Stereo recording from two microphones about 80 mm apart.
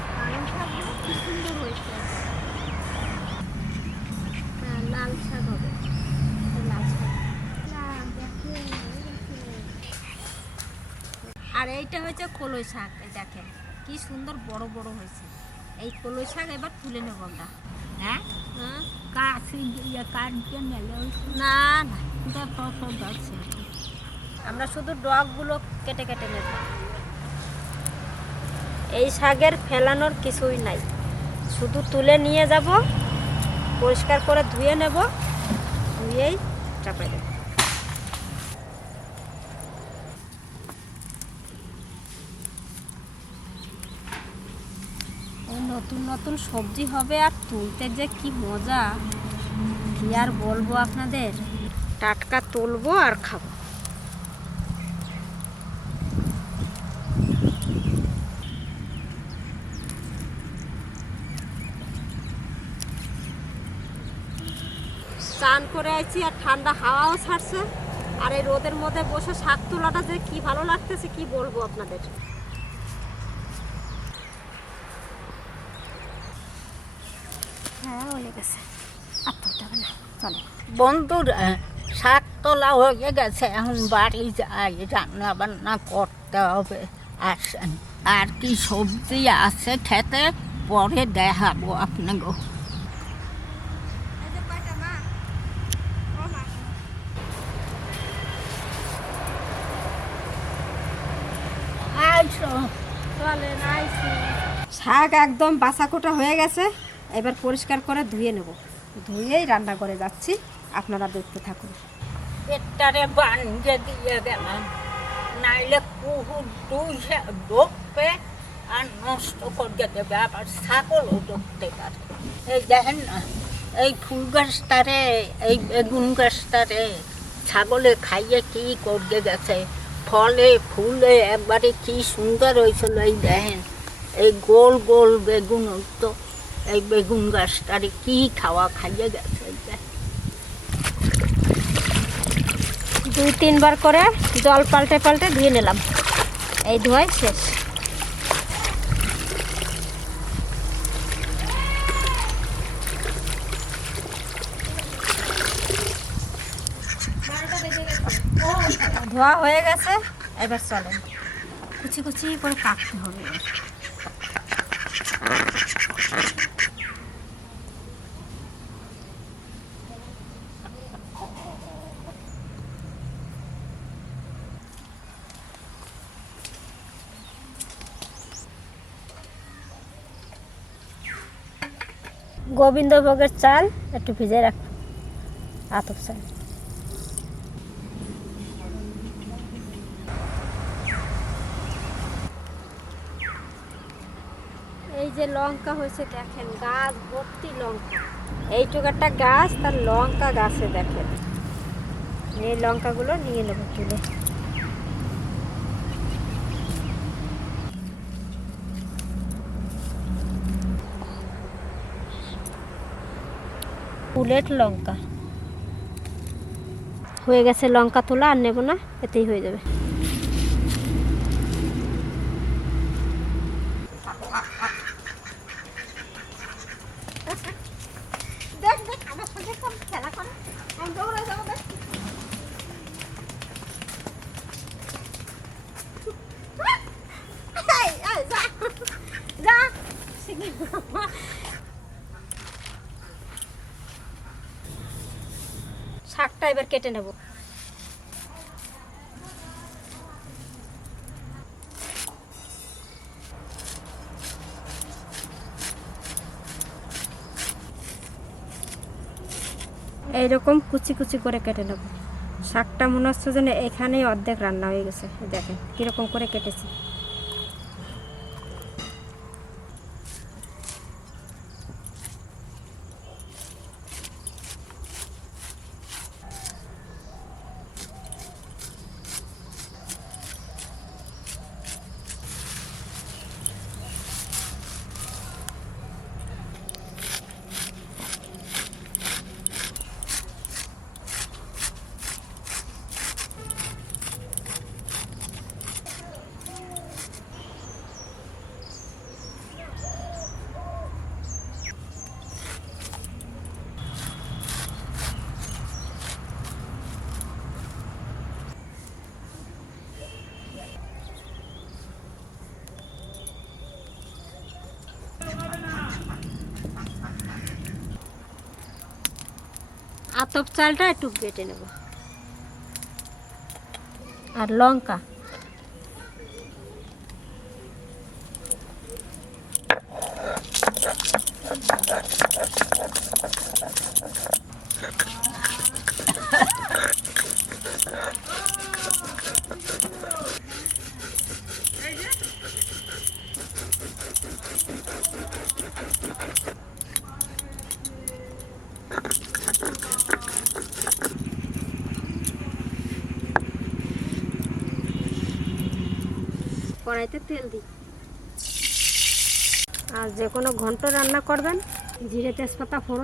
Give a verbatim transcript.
সুন্দর হয়েছে, হ্যাঁ লাল শাক হবে, লাল শাক। আর এইটা হচ্ছে কলই শাক, এই দেখেন কি সুন্দর বড় বড় হয়েছে। এই কলই শাক এবার তুলে নেব আমরা। হ্যাঁ হ্যাঁ না না আমরা শুধু ডগগুলো কেটে কেটে নেব। এই শাকের ফেলানোর কিছুই নাই, শুধু তুলে নিয়ে যাব, পরিষ্কার করে ধুয়ে নেব, ধুয়েই চাপাই দেব। নতুন নতুন সবজি হবে আর তুলতে যে কি মজা, কি আর বলবো আপনাদের। টাটকা তুলবো আর খাবো। স্নান করে আইছি আর ঠান্ডা হাওয়াও ছাড়ছে, আর এই রোদের মধ্যে বসে শাক তোলাটা যে কি ভালো লাগতেছে কি বলবো আপনাদের। বন্ধুরা শাক তোলা হয়ে গেছে, এখন বাড়ি যাই, রান্না বান্না করতে হবে। আসেন, আর কি সবজি আছে খেতে পরে দেখাবো আপনাকে। শাক একদম বাছাকোটা হয়ে গেছে, এবার পরিষ্কার করে ধুয়ে নেব, ধুয়েই রান্না করে যাচ্ছি, আপনারা দেখতে থাকুন। পেটটারে বানিয়ে দিয়ে গেলাম, নাইলে কুকুর দুইশে ঢুকবে আর নষ্ট করে দেবে, আবার ছাগলও ঢুকতে পারে। এই দেখেন না, এই ফুল গাছটারে এই বেগুন গাছটারে ছাগলে খাইয়ে কি করে গেছে, ফলে ফুলে একবারে কি সুন্দর হয়েছিল। এই দেখেন এই গোল গোল বেগুন, তো এই বেগুন গাছটারে কি খাওয়া খাইয়ে গেছে। দুই তিনবার করে জল পাল্টে পাল্টে ধুয়ে নিলাম, এই ধোয়াই শেষ। ধোয়া হয়ে গেছে, এবার চলেন কুচি কুচি করে কাটতে হবে। গোবিন্দভোগের চাল একটু ভিজে রাখবো, আতপ চাল। এই যে লঙ্কা হয়েছে দেখেন, গাছ ভর্তি লঙ্কা। এইটুকু একটা গাছ, তার লঙ্কা গাছে দেখেন। এই লঙ্কাগুলো নিয়ে নেবো তুলে। বুলেট লঙ্কা হয়ে গেছে, লঙ্কা তোলা আর নেব না, এতেই হয়ে যাবে। শাকটা এবার কেটে নেব। এইরকম কুচি কুচি করে কেটে নেব। শাকটা মনে হচ্ছে যেন এখানেই অর্ধেক রান্না হয়ে গেছে। দেখেন কিরকম করে কেটেছি। আতপ চালটা একটু বেটে নেব, আর লঙ্কা কড়াইতে তেল দিই। আর যে কোনো ঘন্ট রান্না করবেন জিরে তেজপাতা ফোড়ন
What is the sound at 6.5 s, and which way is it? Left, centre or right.
Vehicle, centre.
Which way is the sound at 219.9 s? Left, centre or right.
Centre.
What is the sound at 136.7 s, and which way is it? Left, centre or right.
Speech, centre.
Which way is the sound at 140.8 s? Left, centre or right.
Centre.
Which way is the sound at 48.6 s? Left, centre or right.
Centre.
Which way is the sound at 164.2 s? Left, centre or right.
Centre.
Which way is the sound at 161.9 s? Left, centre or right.
Centre.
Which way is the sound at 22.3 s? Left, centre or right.
Right.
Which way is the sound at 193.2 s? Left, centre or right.
Right.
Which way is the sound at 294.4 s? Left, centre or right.
Centre.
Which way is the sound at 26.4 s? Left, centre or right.
Centre.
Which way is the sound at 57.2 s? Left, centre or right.
Right.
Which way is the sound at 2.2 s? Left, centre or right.
Centre.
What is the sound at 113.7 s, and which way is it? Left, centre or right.
Speech, centre.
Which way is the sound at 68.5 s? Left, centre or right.
Centre.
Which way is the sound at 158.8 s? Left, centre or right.
Left.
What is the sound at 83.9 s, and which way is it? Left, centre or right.
Speech, centre.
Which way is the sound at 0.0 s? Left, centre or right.
Centre.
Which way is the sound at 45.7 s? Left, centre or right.
Centre.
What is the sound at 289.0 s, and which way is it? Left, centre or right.
Sawing, centre.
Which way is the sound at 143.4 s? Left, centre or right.
Centre.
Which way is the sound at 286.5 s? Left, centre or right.
Centre.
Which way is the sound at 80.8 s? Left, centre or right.
Centre.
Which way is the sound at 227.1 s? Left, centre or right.
Centre.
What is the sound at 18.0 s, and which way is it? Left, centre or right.
Speech, right.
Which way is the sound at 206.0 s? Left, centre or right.
Centre.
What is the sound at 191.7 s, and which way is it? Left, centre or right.
Vehicle, right.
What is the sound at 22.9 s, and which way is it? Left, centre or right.
Speech, centre.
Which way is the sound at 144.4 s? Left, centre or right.
Centre.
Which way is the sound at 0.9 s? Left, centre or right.
Centre.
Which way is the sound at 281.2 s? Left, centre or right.
Centre.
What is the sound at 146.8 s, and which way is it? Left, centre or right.
Speech, centre.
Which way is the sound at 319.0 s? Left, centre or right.
Centre.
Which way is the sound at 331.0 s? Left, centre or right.
Centre.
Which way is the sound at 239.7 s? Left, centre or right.
Centre.